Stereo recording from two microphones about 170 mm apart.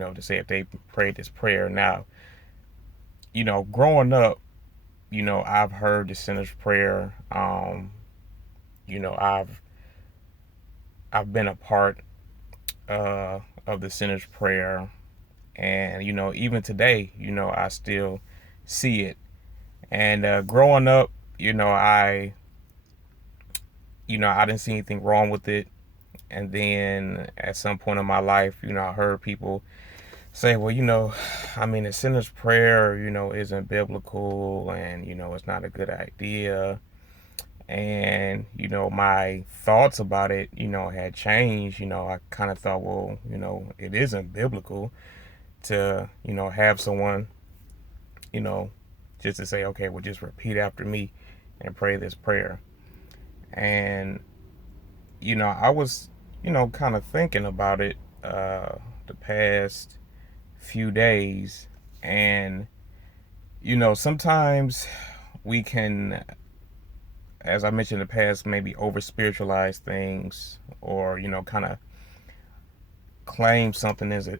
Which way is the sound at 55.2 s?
20° left (ahead or behind).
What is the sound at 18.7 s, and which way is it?
Speech, 10° left (ahead or behind).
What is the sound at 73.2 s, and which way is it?
Speech, 15° left (ahead or behind).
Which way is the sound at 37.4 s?
15° left (ahead or behind).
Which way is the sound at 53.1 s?
20° left (ahead or behind).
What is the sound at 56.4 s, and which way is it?
Speech, 20° left (ahead or behind).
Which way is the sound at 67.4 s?
20° left (ahead or behind).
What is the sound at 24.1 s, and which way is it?
Speech, 15° left (ahead or behind).